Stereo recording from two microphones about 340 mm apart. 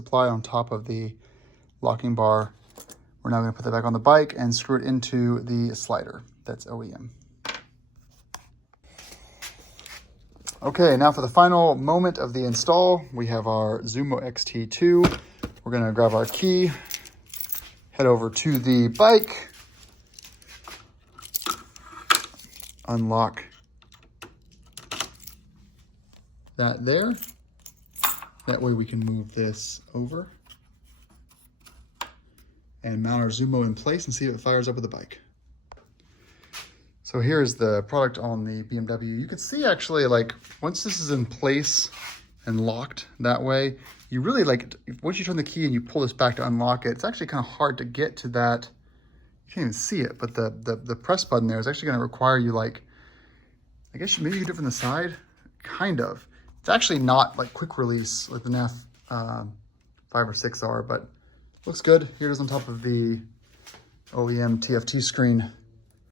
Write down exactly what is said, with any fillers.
supply on top of the locking bar. We're now going to put that back on the bike and screw it into the slider. That's O E M. Okay, now for the final moment of the install, we have our Zumo X T two. We're going to grab our key, head over to the bike, unlock that there. That way we can move this over and mount our Zumo in place and see if it fires up with the bike. So here's the product on the B M W. You can see actually, like, once this is in place and locked that way, you really, like, once you turn the key and you pull this back to unlock it, it's actually kind of hard to get to that. You can't even see it, but the, the, the press button there is actually going to require you, like, I guess maybe you do it from the side, kind of. It's actually not like quick release like the N A F um, five or six are, but looks good. Here it is on top of the O E M T F T screen.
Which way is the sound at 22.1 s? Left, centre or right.
Centre.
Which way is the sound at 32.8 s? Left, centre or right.
Left.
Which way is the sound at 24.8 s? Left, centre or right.
Centre.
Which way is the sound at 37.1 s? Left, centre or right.
Centre.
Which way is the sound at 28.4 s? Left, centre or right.
Centre.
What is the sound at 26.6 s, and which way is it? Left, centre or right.
Speech, centre.